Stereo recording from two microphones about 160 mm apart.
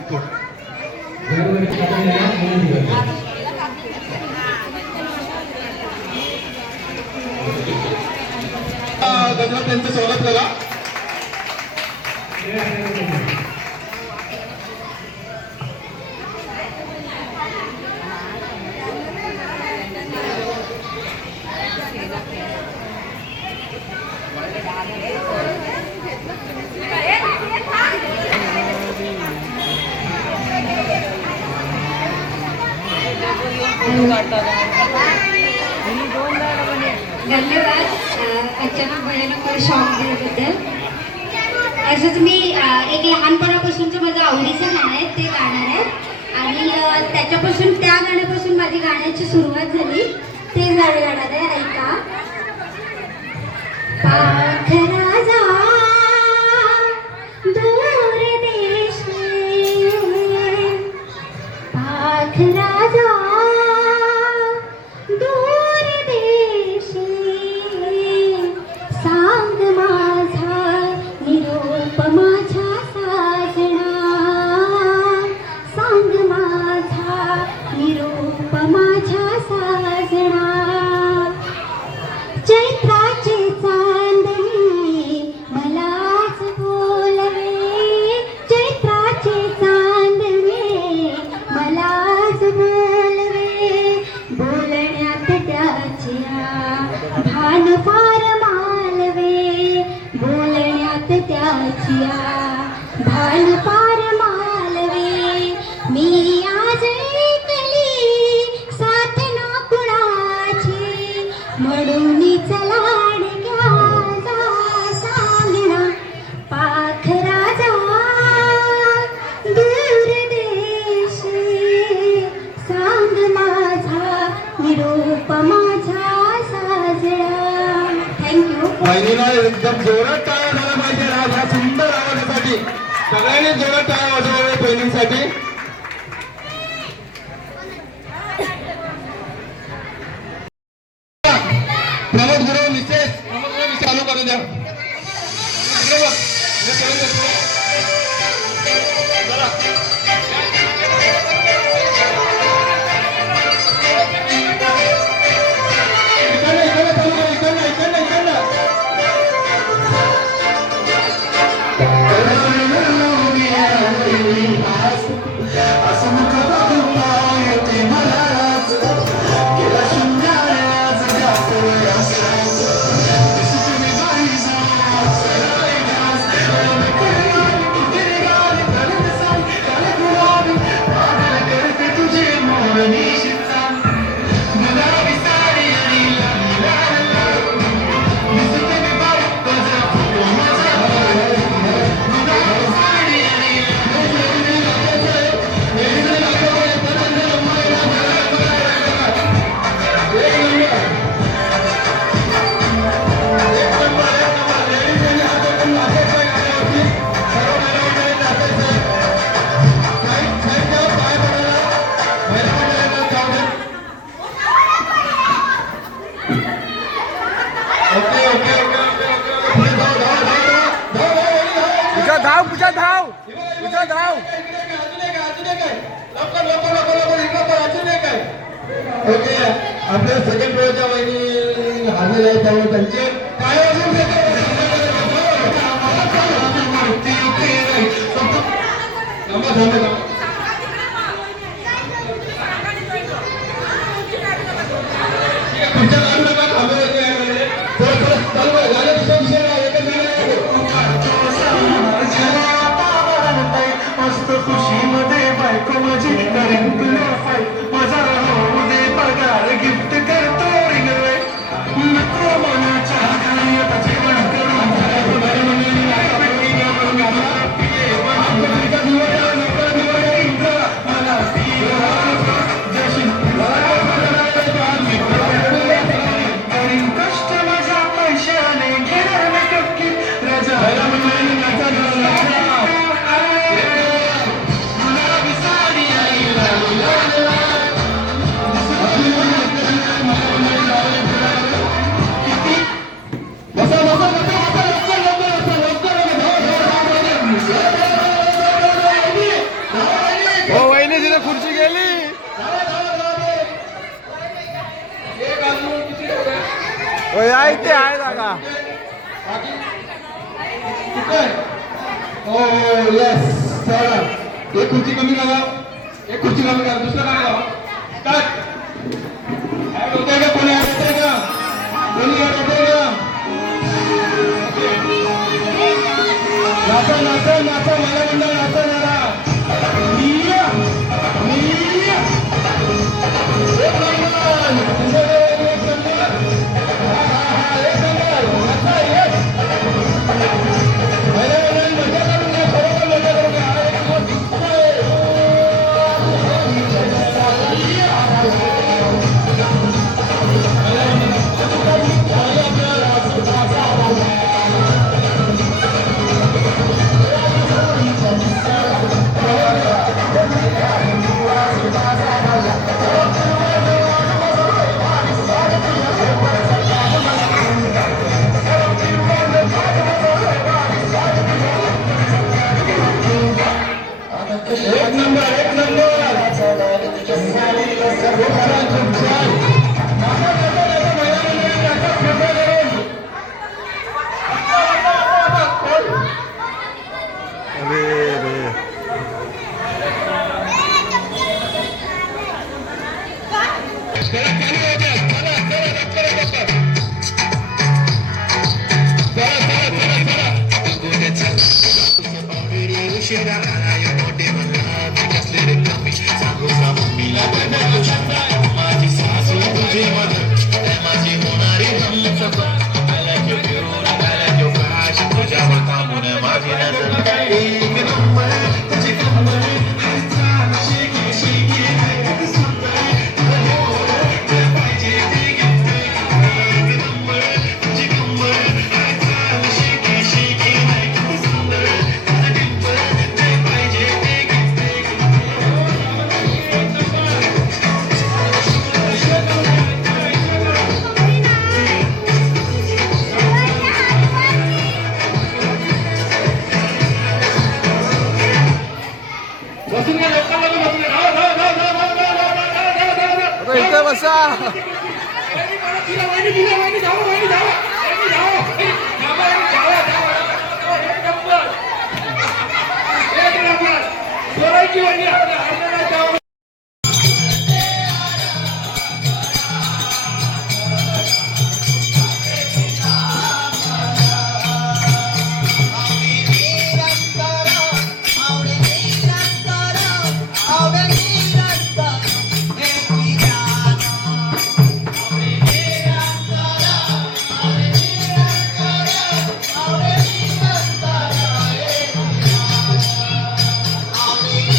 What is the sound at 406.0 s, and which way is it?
Music, 60° right (ahead or behind).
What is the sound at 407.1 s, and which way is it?
Music, 50° right (ahead or behind).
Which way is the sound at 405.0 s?
75° right (ahead or behind).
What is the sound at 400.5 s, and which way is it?
Music, 90° right.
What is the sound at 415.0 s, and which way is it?
Music, 70° right (ahead or behind).